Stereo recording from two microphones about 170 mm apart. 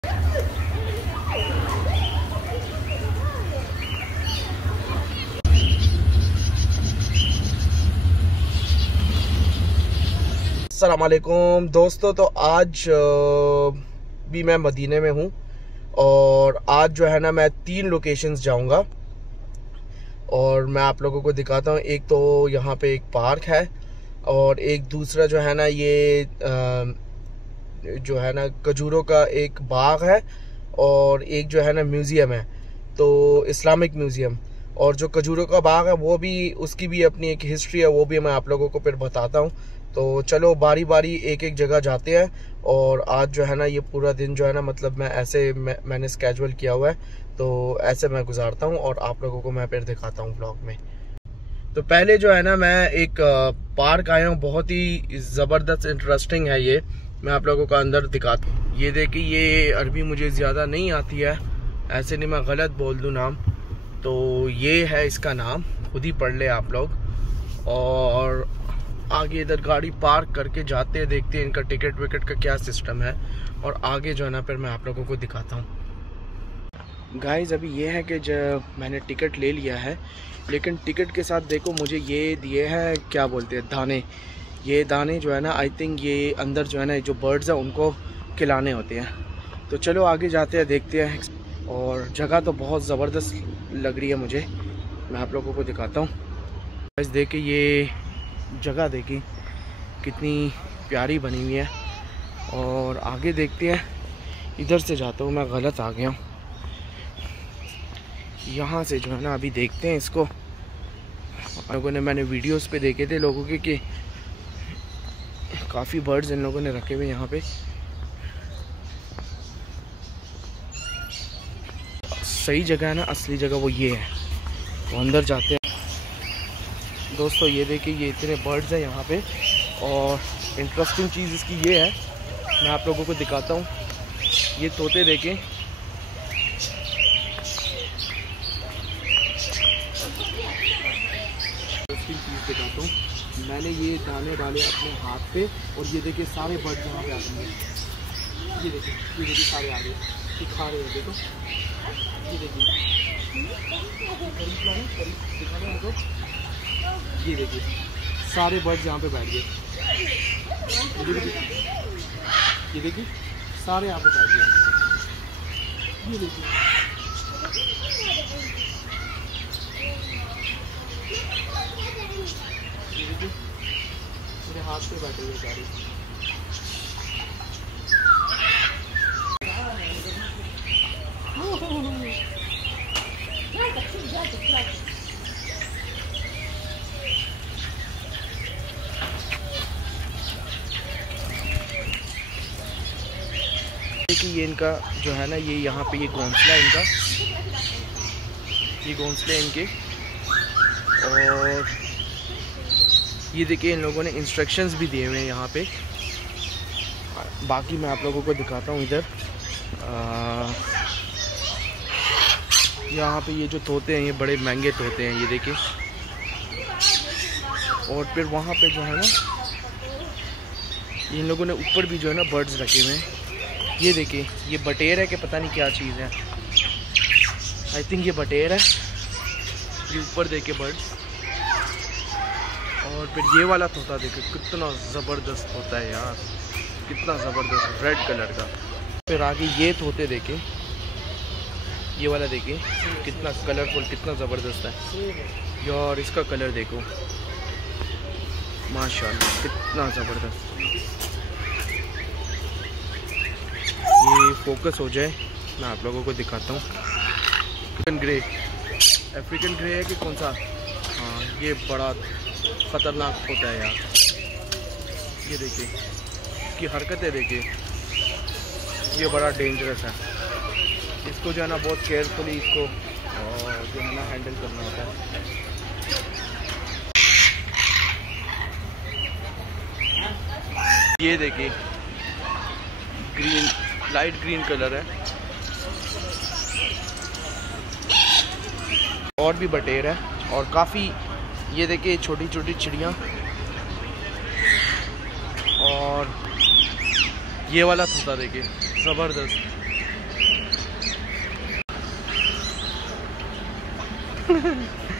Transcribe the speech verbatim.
अस्सलाम वालेकुम दोस्तों, तो आज भी मैं मदीने में हूँ और आज जो है ना मैं तीन लोकेशंस जाऊँगा और मैं आप लोगों को दिखाता हूँ। एक तो यहाँ पे एक पार्क है और एक दूसरा जो है ना ये जो है ना खजूरों का एक बाग है और एक जो है ना म्यूज़ियम है, तो इस्लामिक म्यूज़ियम। और जो खजूरों का बाग है वो भी, उसकी भी अपनी एक हिस्ट्री है, वो भी मैं आप लोगों को फिर बताता हूँ। तो चलो बारी बारी एक एक जगह जाते हैं। और आज जो है ना ये पूरा दिन जो है ना मतलब मैं ऐसे मैं, मैंने स्केड्यूल किया हुआ है, तो ऐसे मैं गुजारता हूँ और आप लोगों को मैं फिर दिखाता हूँ व्लॉग में। तो पहले जो है ना मैं एक पार्क आया हूँ, बहुत ही ज़बरदस्त इंटरेस्टिंग है ये, मैं आप लोगों का अंदर दिखाता हूँ। ये देखिए, ये अरबी मुझे ज़्यादा नहीं आती है, ऐसे नहीं मैं गलत बोल दूँ नाम। तो ये है इसका नाम, खुद ही पढ़ ले आप लोग। और आगे इधर गाड़ी पार्क करके जाते हैं, देखते हैं इनका टिकट विकेट का क्या सिस्टम है और आगे जो है ना फिर मैं आप लोगों को दिखाता हूँ। गाइस अभी ये है कि जब मैंने टिकट ले लिया है, लेकिन टिकट के साथ देखो मुझे ये दिए हैं, क्या बोलते हैं, दाने। ये दाने जो है ना आई थिंक ये अंदर जो है ना जो बर्ड्स हैं उनको खिलाने होते हैं। तो चलो आगे जाते हैं, देखते हैं। और जगह तो बहुत ज़बरदस्त लग रही है मुझे, मैं आप लोगों को दिखाता हूँ। गाइस देखिए ये जगह देखी कितनी प्यारी बनी हुई है। और आगे देखते हैं, इधर से जाता हूँ, मैं गलत आ गया हूँ। यहाँ से जो है ना अभी देखते हैं इसको। लोगों ने, मैंने वीडियोस पे देखे थे लोगों के कि काफ़ी बर्ड्स इन लोगों ने रखे हुए यहाँ पे। सही जगह है ना, असली जगह वो ये है। तो अंदर जाते हैं दोस्तों। ये देखिए ये इतने बर्ड्स हैं यहाँ पे और इंटरेस्टिंग चीज़ इसकी ये है, मैं आप लोगों को दिखाता हूँ। ये तोते देखें, इंटरेस्टिंग चीज़ दिखाता हूँ। मैंने ये दाने डाले अपने हाथ पे और ये देखिए सारे बर्ड्स यहाँ पे आ गए। ये देखिए ये देखिए सारे आ गए, खा रहे हैं। देखो ये देखिए, करीब करीब दिखा रहे हैं। ये देखिए सारे बर्ड्स यहाँ पे बैठ गए। ये देखिए सारे यहाँ पे बैठ गए। ये देखिए मेरे हाथ पे बैठी है गाड़ी। कि ये इनका जो है ना, ये यहाँ पे ये घोंसला इनका, ये घोंसले इनके। और ये देखिए इन लोगों ने इंस्ट्रक्शंस भी दिए हुए हैं यहाँ पे। बाकी मैं आप लोगों को दिखाता हूँ इधर। यहाँ पे ये जो तोते हैं ये बड़े महंगे तोते हैं, ये देखिए। और फिर वहाँ पे जो है ना, इन लोगों ने ऊपर भी जो है ना बर्ड्स रखे हुए हैं। ये देखिए, ये बटेर है कि पता नहीं क्या चीज़ है, आई थिंक ये बटेर है। ये ऊपर देखे बर्ड्स। और फिर ये वाला तोता देखे, कितना ज़बरदस्त होता है यार, कितना ज़बरदस्त, रेड कलर का। फिर आगे ये तोते देखे, ये वाला देखिए कितना कलरफुल, कितना ज़बरदस्त है यार। इसका कलर देखो माशाल्लाह, कितना ज़बरदस्त। ये फोकस हो जाए, मैं आप लोगों को दिखाता हूँ। अफ्रीकन ग्रे, अफ्रीकन ग्रे है कि कौन सा? हाँ, ये बड़ा ख़तरनाक होता है यार। ये देखिए इसकी हरकतें देखिए, ये बड़ा डेंजरस है। इसको जो है ना बहुत केयरफुली इसको जो है ना हैंडल करना होता है। ये देखिए ग्रीन, लाइट ग्रीन कलर है। और भी बटेर है और काफ़ी, ये देखिए छोटी छोटी चिड़ियाँ। और ये वाला तोता देखिए ज़बरदस्त।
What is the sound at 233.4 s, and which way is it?
Speech, 5° left (ahead or behind).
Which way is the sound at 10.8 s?
Centre (ahead or behind).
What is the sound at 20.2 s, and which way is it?
Speech, centre (ahead or behind).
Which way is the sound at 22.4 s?
Centre (ahead or behind).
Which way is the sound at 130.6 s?
15° left (ahead or behind).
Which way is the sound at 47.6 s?
Centre (ahead or behind).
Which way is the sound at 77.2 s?
5° left (ahead or behind).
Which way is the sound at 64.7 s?
Centre (ahead or behind).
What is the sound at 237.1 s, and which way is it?
Speech, 5° right (ahead or behind).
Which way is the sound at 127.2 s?
Centre (ahead or behind).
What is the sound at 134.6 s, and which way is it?
Speech, 5° left (ahead or behind).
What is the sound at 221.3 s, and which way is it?
Speech, centre (ahead or behind).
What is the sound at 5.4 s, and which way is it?
Bird, 10° right (ahead or behind).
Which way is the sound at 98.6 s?
20° left (ahead or behind).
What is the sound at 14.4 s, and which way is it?
Speech, centre (ahead or behind).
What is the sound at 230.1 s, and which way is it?
Speech, 5° right (ahead or behind).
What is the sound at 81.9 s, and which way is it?
Speech, 5° right (ahead or behind).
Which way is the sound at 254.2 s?
10° right (ahead or behind).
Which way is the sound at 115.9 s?
10° left (ahead or behind).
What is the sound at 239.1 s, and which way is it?
Speech, 5° right (ahead or behind).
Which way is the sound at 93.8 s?
5° left (ahead or behind).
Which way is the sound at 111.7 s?
5° left (ahead or behind).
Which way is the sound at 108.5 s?
5° left (ahead or behind).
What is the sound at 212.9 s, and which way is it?
Speech, 10° left (ahead or behind).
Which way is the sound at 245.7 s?
5° right (ahead or behind).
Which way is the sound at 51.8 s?
5° left (ahead or behind).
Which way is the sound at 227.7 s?
5° right (ahead or behind).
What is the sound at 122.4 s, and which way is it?
Speech, 10° left (ahead or behind).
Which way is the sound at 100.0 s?
Centre (ahead or behind).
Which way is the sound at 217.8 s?
Centre (ahead or behind).